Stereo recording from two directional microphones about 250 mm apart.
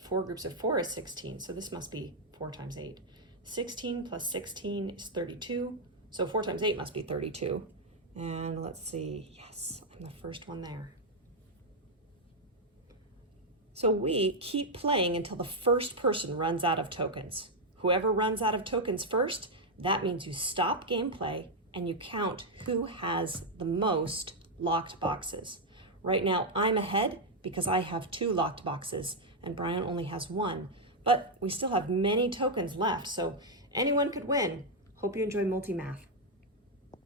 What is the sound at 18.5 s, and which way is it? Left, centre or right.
Speech, centre.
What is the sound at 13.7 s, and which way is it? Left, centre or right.
Speech, right.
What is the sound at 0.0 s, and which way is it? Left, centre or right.
Speech, centre.